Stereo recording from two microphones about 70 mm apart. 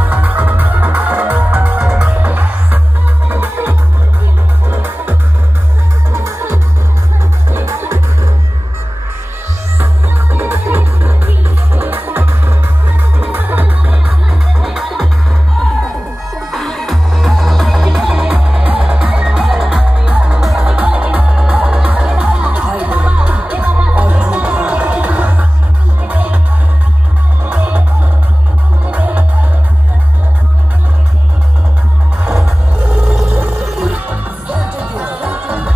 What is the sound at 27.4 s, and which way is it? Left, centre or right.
Music, right.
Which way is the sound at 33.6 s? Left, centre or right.
Centre.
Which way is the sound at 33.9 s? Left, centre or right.
Right.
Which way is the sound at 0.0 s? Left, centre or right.
Right.